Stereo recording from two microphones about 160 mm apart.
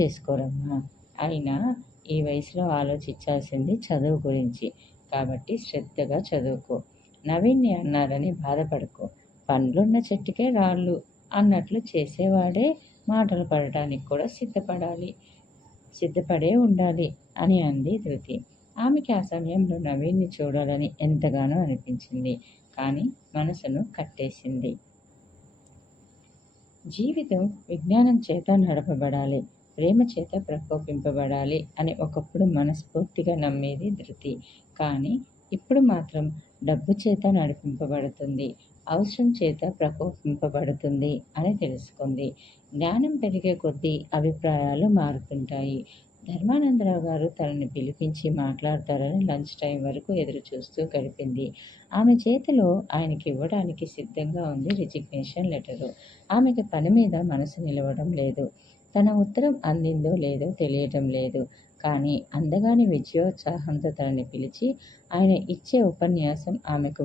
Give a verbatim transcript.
చేసుకోరమ్మా. అయినా ఈ వయసులో ఆలోచించాల్సింది చదువు గురించి, కాబట్టి శ్రద్ధగా చదువుకో. నవీన్ని అన్నారని బాధపడకు. పండ్లున్న చెట్టుకే రాళ్ళు అన్నట్లు చేసేవాడే మాటలు పడటానికి కూడా సిద్ధపడాలి సిద్ధపడే ఉండాలి అని అంది ధృతి. ఆమెకి ఆ సమయంలో నవీన్ని చూడాలని ఎంతగానో అనిపించింది, కానీ మనసును కట్టేసింది. జీవితం విజ్ఞానం చేత నడపబడాలి, ప్రేమ చేత ప్రకోపింపబడాలి అని ఒకప్పుడు మనస్ఫూర్తిగా నమ్మేది ధృతి. కానీ ఇప్పుడు మాత్రం డబ్బు చేత నడిపింపబడుతుంది, అవసరం చేత ప్రకోపింపబడుతుంది అని తెలుసుకుంది. జ్ఞానం పెరిగే కొద్దీ అభిప్రాయాలు మారుతుంటాయి. ధర్మానందరావు గారు తనని పిలిపించి మాట్లాడతారని లంచ్ టైం వరకు ఎదురు చూస్తూ గడిపింది. ఆమె చేతిలో ఆయనకి ఇవ్వడానికి సిద్ధంగా ఉంది రిజిగ్నేషన్ లెటరు. ఆమెకి పని మీద మనసు నిలవడం లేదు. తన ఉత్తరం అందిందో లేదో తెలియటం లేదు. కానీ అందగాని విజయోత్సాహంతో తనని పిలిచి ఆయన ఇచ్చే ఉపన్యాసం ఆమెకు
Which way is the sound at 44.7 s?
25° left (ahead or behind).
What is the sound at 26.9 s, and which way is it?
A woman's voice, 35° left (ahead or behind).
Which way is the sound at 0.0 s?
25° left (ahead or behind).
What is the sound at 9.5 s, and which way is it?
A woman's voice, 25° left (ahead or behind).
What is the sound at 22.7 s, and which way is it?
A woman's voice, 35° left (ahead or behind).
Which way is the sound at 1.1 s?
35° left (ahead or behind).